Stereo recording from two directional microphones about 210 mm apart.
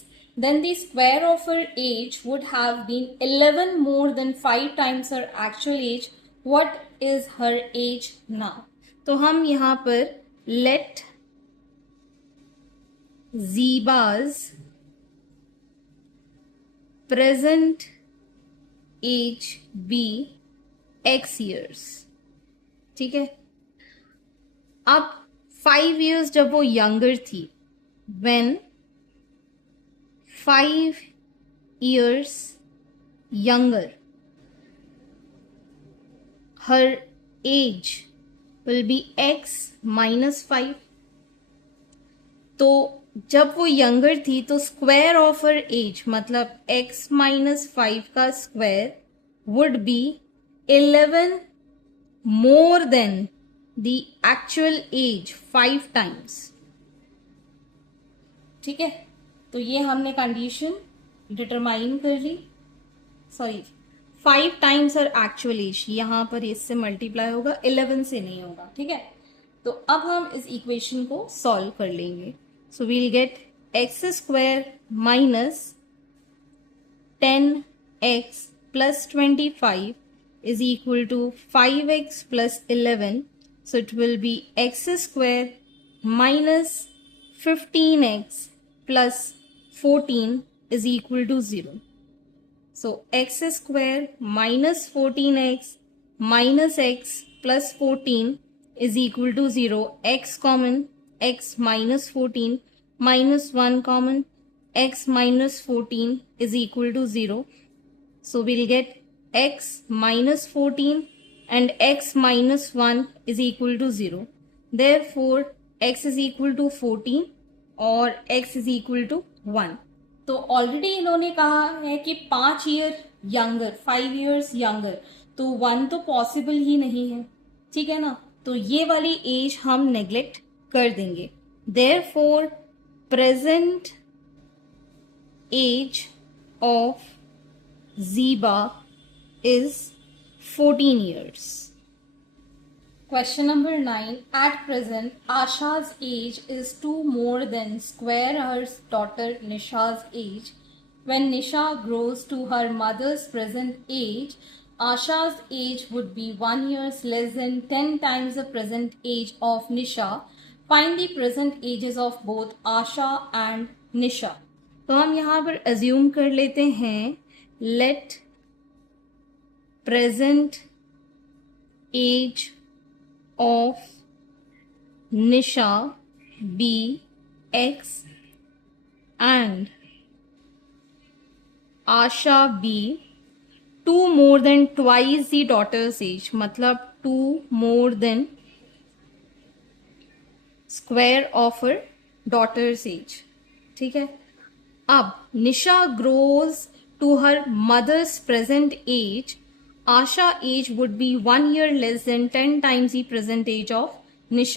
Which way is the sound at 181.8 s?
35° left (ahead or behind).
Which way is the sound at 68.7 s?
25° left (ahead or behind).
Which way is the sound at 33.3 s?
40° left (ahead or behind).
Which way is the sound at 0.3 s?
25° left (ahead or behind).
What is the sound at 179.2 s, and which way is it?
A woman's voice, 35° left (ahead or behind).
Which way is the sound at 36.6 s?
40° left (ahead or behind).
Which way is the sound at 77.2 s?
35° left (ahead or behind).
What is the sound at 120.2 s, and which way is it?
A woman's voice, 25° left (ahead or behind).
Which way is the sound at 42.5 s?
45° left (ahead or behind).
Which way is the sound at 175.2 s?
35° left (ahead or behind).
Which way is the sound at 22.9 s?
45° left (ahead or behind).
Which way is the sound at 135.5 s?
35° left (ahead or behind).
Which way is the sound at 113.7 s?
40° left (ahead or behind).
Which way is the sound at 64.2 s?
30° left (ahead or behind).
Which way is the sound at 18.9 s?
45° left (ahead or behind).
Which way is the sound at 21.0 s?
40° left (ahead or behind).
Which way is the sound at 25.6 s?
40° left (ahead or behind).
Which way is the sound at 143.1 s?
20° left (ahead or behind).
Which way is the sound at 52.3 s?
45° left (ahead or behind).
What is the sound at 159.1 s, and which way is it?
A woman's voice, 25° left (ahead or behind).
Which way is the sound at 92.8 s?
45° left (ahead or behind).